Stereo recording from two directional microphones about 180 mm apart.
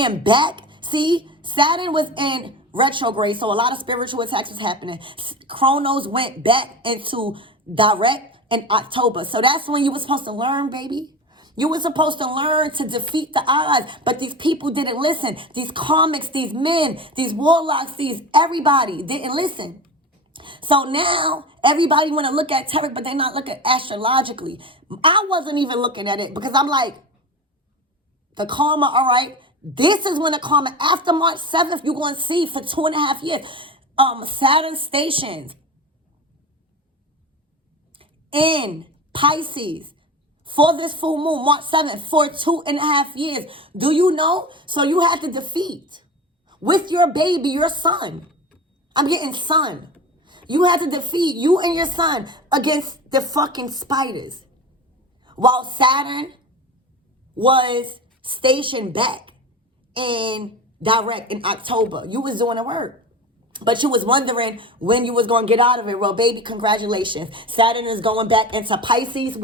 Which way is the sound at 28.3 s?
25° right (ahead or behind).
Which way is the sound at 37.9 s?
30° right (ahead or behind).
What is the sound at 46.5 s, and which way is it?
Speech, 25° right (ahead or behind).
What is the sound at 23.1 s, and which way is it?
A woman's voice, 30° right (ahead or behind).